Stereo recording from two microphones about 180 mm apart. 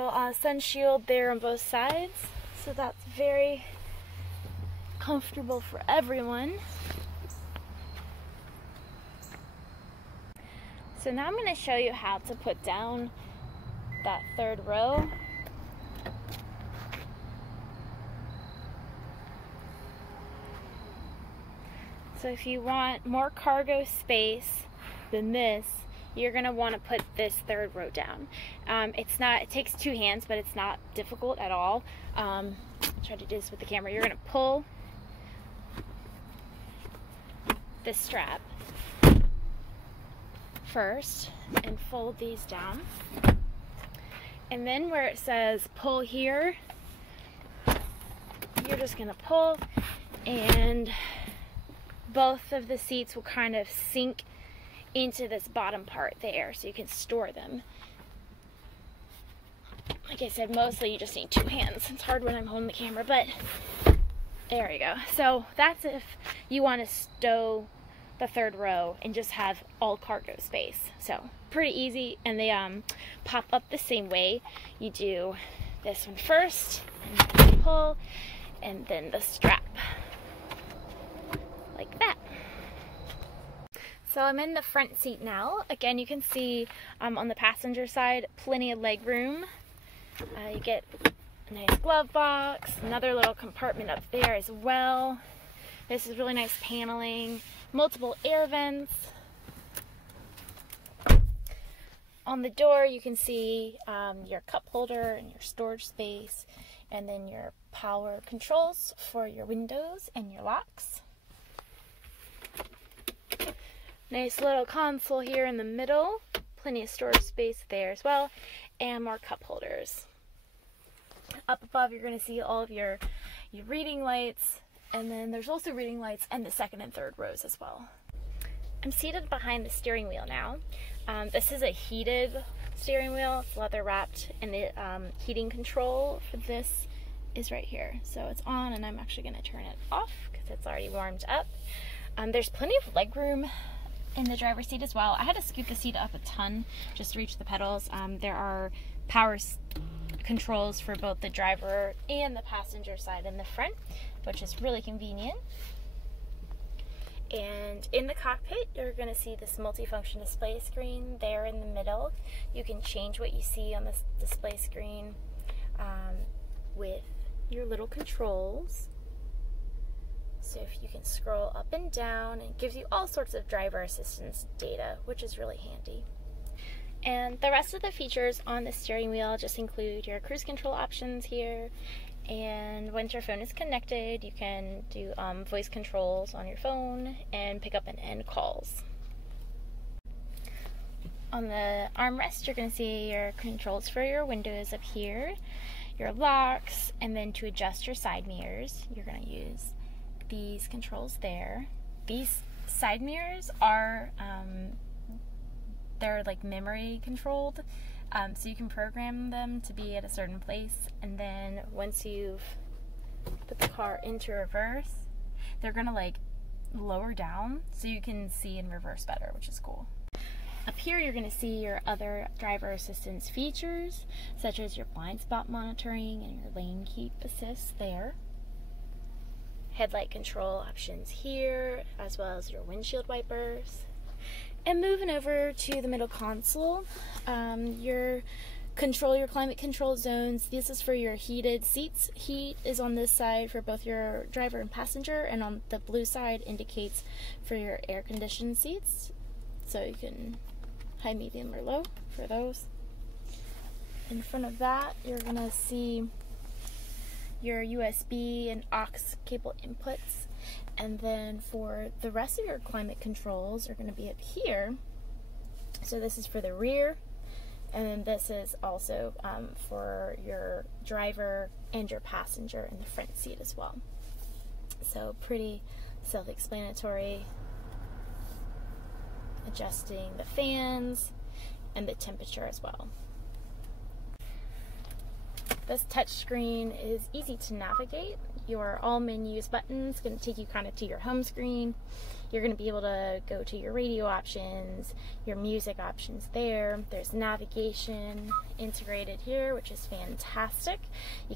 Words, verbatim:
Uh, sun shield there on both sides, so that's very comfortable for everyone. So now I'm going to show you how to put down that third row. So if you want more cargo space than this, you're going to want to put this third row down. Um, it's not, it takes two hands, but it's not difficult at all. Um, I'll try to do this with the camera. You're going to pull this strap first and fold these down. And then where it says pull here, you're just going to pull, and both of the seats will kind of sink into this bottom part there, so you can store them. Like I said, mostly you just need two hands. It's hard when I'm holding the camera, but there you go. So that's if you want to stow the third row and just have all cargo space. So pretty easy, and they um, pop up the same way. You do this one first, and then pull, and then the strap, like that. So I'm in the front seat now. Again, you can see um, on the passenger side, plenty of leg room. Uh, you get a nice glove box, another little compartment up there as well. This is really nice paneling, multiple air vents. On the door, you can see um, your cup holder and your storage space, and then your power controls for your windows and your locks. Nice little console here in the middle, plenty of storage space there as well, and more cup holders. Up above, you're going to see all of your, your reading lights, and then there's also reading lights in the second and third rows as well. I'm seated behind the steering wheel now. Um, this is a heated steering wheel, it's leather wrapped, and the um, heating control for this is right here. So it's on, and I'm actually going to turn it off because it's already warmed up. Um, there's plenty of leg room in the driver's seat as well. I had to scoot the seat up a ton just to reach the pedals. Um, there are power controls for both the driver and the passenger side in the front. which is really convenient. And in the cockpit, you're going to see this multifunction display screen there in the middle. You can change what you see on this display screen um, with your little controls. So if you can scroll up and down, it gives you all sorts of driver assistance data, which is really handy. And the rest of the features on the steering wheel just include your cruise control options here. And once your phone is connected, you can do um, voice controls on your phone and pick up and end calls. On the armrest, you're going to see your controls for your windows up here, your locks, and then to adjust your side mirrors, you're going to use these controls there. These side mirrors are, um, they're like memory controlled. Um, so you can program them to be at a certain place, and then once you've put the car into reverse, they're gonna like lower down so you can see in reverse better, which is cool. Up here you're gonna see your other driver assistance features, such as your blind spot monitoring and your lane keep assist there. Headlight control options here, as well as your windshield wipers. And moving over to the middle console, um, your control your climate control zones. This is for your heated seats. Heat is on this side for both your driver and passenger, and on the blue side indicates for your air conditioned seats. So you can high, medium, or low for those. In front of that, you're gonna see your U S B and aux cable inputs. And then for the rest of your climate controls are going to be up here. So this is for the rear, and then this is also um, for your driver and your passenger in the front seat as well. So pretty self-explanatory. Adjusting the fans and the temperature as well. This touch screen is easy to navigate. Your all menus buttons going to take you kind of to your home screen. You're going to be able to go to your radio options, your music options there. There's navigation integrated here, which is fantastic. You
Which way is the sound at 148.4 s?
5° right (ahead or behind).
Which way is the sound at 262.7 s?
40° left (ahead or behind).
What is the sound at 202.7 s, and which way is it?
A woman's voice, 5° left (ahead or behind).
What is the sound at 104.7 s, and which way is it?
A woman's voice, 35° right (ahead or behind).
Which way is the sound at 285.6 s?
20° left (ahead or behind).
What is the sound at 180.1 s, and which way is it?
Speech, 25° left (ahead or behind).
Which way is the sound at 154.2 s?
10° right (ahead or behind).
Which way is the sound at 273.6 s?
40° left (ahead or behind).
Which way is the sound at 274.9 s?
30° left (ahead or behind).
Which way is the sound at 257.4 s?
10° left (ahead or behind).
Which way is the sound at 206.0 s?
5° right (ahead or behind).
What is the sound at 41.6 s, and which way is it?
Speech, 15° left (ahead or behind).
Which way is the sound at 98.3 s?
20° left (ahead or behind).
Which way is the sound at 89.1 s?
5° right (ahead or behind).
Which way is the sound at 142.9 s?
10° right (ahead or behind).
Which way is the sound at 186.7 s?
15° left (ahead or behind).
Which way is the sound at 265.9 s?
35° left (ahead or behind).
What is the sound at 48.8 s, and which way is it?
A woman's voice, 5° left (ahead or behind).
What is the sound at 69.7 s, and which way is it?
Speech, 10° left (ahead or behind).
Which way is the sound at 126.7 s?
10° right (ahead or behind).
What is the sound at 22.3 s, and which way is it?
Speech, 15° left (ahead or behind).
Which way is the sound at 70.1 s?
5° right (ahead or behind).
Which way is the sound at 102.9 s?
35° right (ahead or behind).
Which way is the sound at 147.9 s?
20° right (ahead or behind).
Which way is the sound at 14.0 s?
20° left (ahead or behind).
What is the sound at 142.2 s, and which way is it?
Speech, 10° left (ahead or behind).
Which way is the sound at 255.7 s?
30° left (ahead or behind).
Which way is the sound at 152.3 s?
25° right (ahead or behind).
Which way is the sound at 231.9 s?
5° right (ahead or behind).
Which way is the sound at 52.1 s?
Centre (ahead or behind).